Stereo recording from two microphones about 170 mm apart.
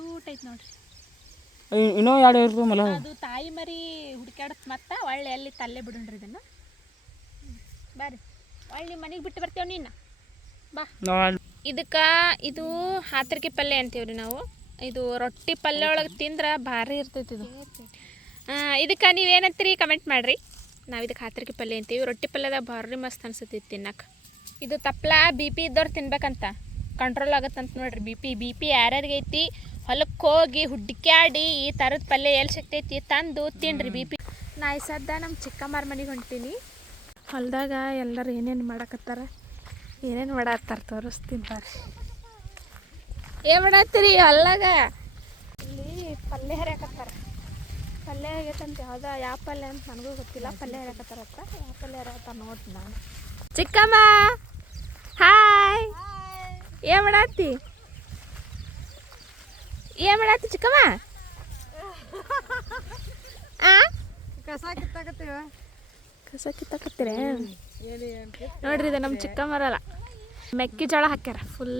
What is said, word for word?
ಊಟ ಐತೆ ನೋಡ್ರಿ. ಇನ್ನೂ ಎರಡು ಇರ್ತಾವ ಮಲ. ಅದು ತಾಯಿ ಮರಿ ಹುಡುಕ್ಯಾಡತ್ ಮತ್ತೆ ಒಳ್ಳೆ ಎಲ್ಲಿ ತಲ್ಲೇ ಬಿಡೋಣ್ರಿ ಇದನ್ನ. ಬರ್ರಿ ಒಳ್ಳೆ ಮನೆಗೆ ಬಿಟ್ಟು ಬರ್ತೇವೆ ನೀನು ಬಾ. ಇದಕ್ಕೆ ಇದು ಹಾತರ್ಗಿ ಪಲ್ಯ ಅಂತೀವ್ರಿ ನಾವು. ಇದು ರೊಟ್ಟಿ ಪಲ್ಯ ಒಳಗೆ ತಿಂದ್ರೆ ಭಾರಿ ಇರ್ತೈತಿ ಇದು. ಇದಕ್ಕೆ ನೀವೇನಂತೀರಿ ಕಮೆಂಟ್ ಮಾಡಿರಿ. ನಾವು ಇದಕ್ಕೆ ಹಾತರ್ಗಿ ಪಲ್ಯ ಅಂತೀವಿ. ರೊಟ್ಟಿ ಪಲ್ಯದಾಗ ಭಾರಿ ಮಸ್ತ್ ಅನ್ಸತಿ ತಿನ್ನಕ್ಕೆ. ಇದು ತಪ್ಪಲ ಬಿ ಪಿ ಇದ್ದವ್ರು ತಿನ್ಬೇಕಂತ ಕಂಟ್ರೋಲ್ ಆಗುತ್ತಂತ ನೋಡ್ರಿ. ಬಿ ಪಿ ಬಿ ಪಿ ಯಾರ್ಯಾರಿಗೆ ಐತಿ ಹೊಲಕ್ಕೆ ಹೋಗಿ ಹುಡ್ಕ್ಯಾಡಿ ಈ ಥರದ ಪಲ್ಯ ಎಲ್ಲಿ ಸಿಗ್ತೈತಿ ತಂದು ತಿನ್ನಿರಿ ಬಿ ಪಿ. ನಾ ಈ ಸದ್ದ ನಮ್ಮ ಚಿಕ್ಕಮ್ಮರ ಮನೆಗೆ ಹೊಂಟೀನಿ. ಹೊಲದಾಗ ಎಲ್ಲರೂ ಏನೇನು ಮಾಡಕತ್ತಾರ ಏನೇನು ಮಾಡತ್ತಾರ ತೋರಿಸ್ತೀನಿ ಬರ್ರಿ. ಏನು ಮಾಡತ್ತೀರಿ ಹೊಲ್ದಾಗ? ಇಲ್ಲಿ ಪಲ್ಯ ಹರಿಯಾಕತ್ತಾರ. ಪಲ್ಯ ಆಗೈತಂತ ಯಾವುದೋ ಯಾವ ಪಲ್ಯ ಅಂತ ನನಗೂ ಗೊತ್ತಿಲ್ಲ. ಪಲ್ಯ ಹರಿಯಾಕತ್ತಾರತ್ತ. ಯಾವ ಪಲ್ಯ ಹರಿಯಾಕತ್ತಾರ ನೋಡ್ತೀನಿ ನಾನು. ಚಿಕ್ಕಮ್ಮ ಹಾಯ್. ಏನು ಮಾಡತ್ತಿ? ಏನು ಮಾಡತ್ತಿ ಚಿಕ್ಕಮ್ಮ? ಆ ಕಸ ಕಿತ್ತಾಕತ್ತೀವ. ಕಸ ಕಿತ್ತಾಕತ್ತೀರ ನೋಡ್ರಿ. ಇದು ನಮ್ಮ ಚಿಕ್ಕಮ್ಮರಲ್ಲ ಮೆಕ್ಕೆಜೋಳ ಹಾಕ್ಯಾರ ಫುಲ್.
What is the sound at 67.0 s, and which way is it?
Speech, 10° left (ahead or behind).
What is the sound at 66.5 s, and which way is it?
Speech, 25° left (ahead or behind).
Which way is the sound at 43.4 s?
25° right (ahead or behind).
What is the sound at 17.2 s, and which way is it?
Speech, 20° left (ahead or behind).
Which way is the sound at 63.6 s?
20° right (ahead or behind).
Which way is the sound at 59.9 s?
5° right (ahead or behind).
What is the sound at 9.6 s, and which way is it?
Speech, 5° left (ahead or behind).